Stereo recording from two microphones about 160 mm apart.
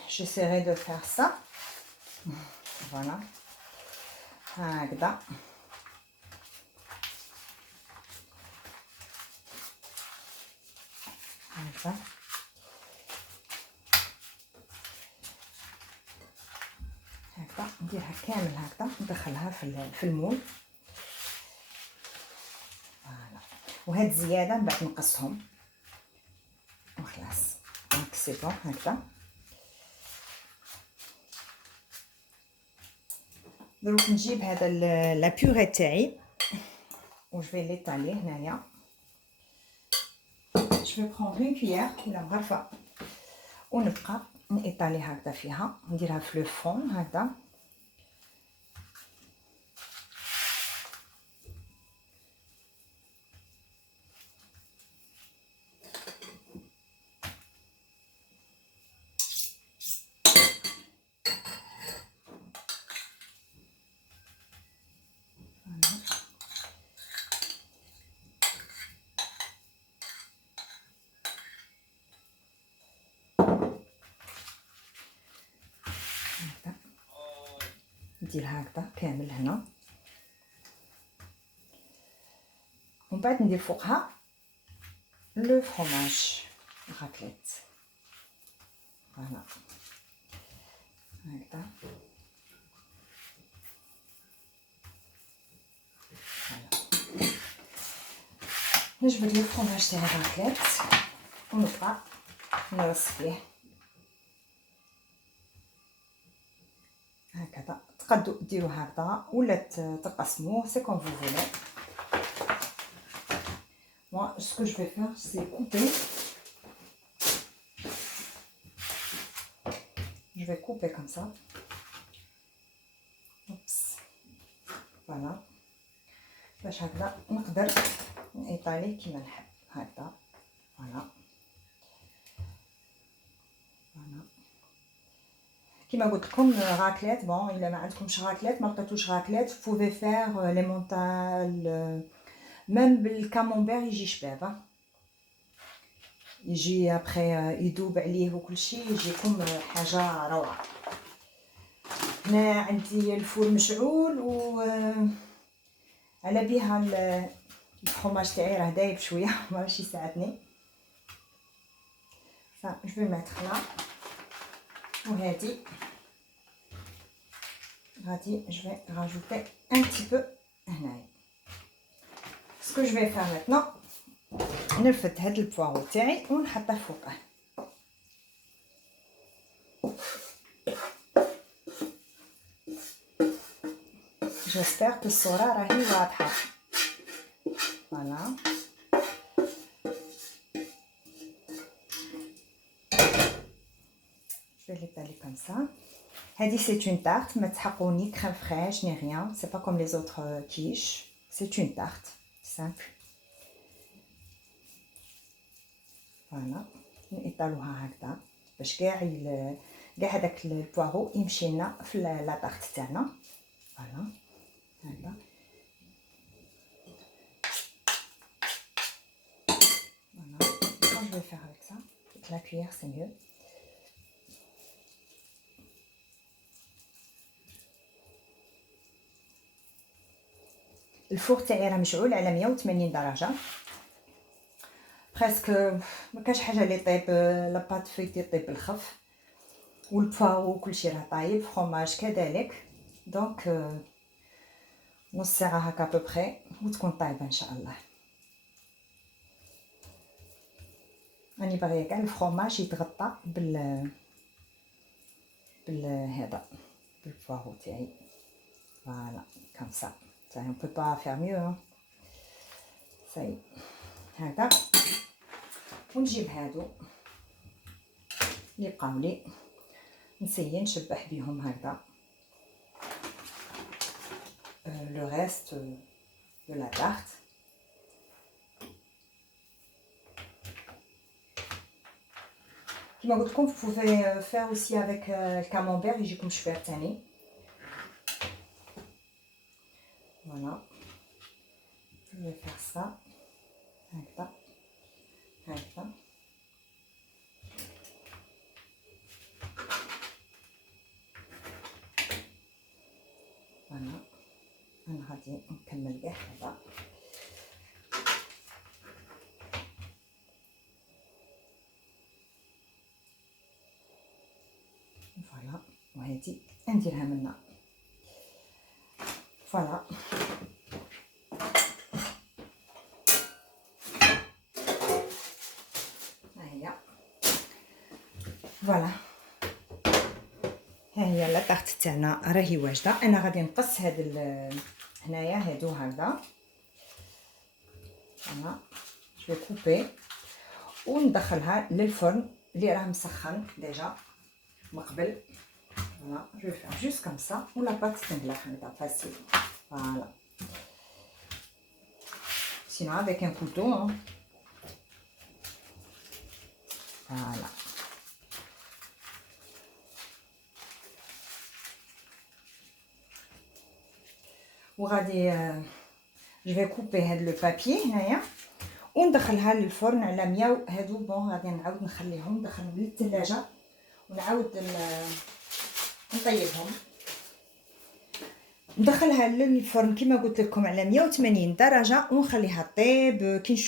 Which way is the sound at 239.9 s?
25° left (ahead or behind).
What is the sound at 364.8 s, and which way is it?
Speech, 10° left (ahead or behind).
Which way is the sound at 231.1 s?
20° left (ahead or behind).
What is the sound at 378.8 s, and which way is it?
A woman's voice, 45° left (ahead or behind).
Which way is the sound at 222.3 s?
15° left (ahead or behind).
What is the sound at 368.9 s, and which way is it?
Speech, 50° left (ahead or behind).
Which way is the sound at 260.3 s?
20° left (ahead or behind).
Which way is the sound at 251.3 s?
25° left (ahead or behind).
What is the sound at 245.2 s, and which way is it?
Speech, 25° left (ahead or behind).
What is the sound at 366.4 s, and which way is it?
Speech, 15° left (ahead or behind).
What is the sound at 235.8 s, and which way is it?
Speech, 15° left (ahead or behind).